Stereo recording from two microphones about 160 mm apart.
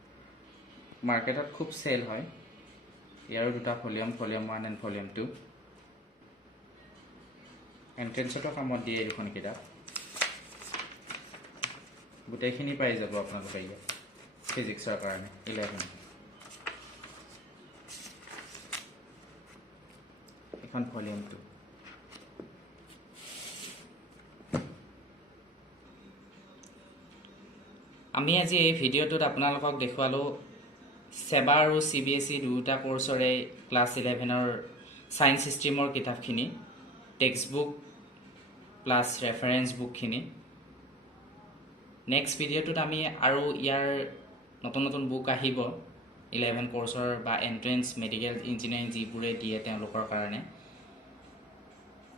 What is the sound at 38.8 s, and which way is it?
Speech, 40° left (ahead or behind).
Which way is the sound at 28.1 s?
45° left (ahead or behind).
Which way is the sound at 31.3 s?
40° left (ahead or behind).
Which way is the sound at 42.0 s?
45° left (ahead or behind).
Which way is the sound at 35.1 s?
45° left (ahead or behind).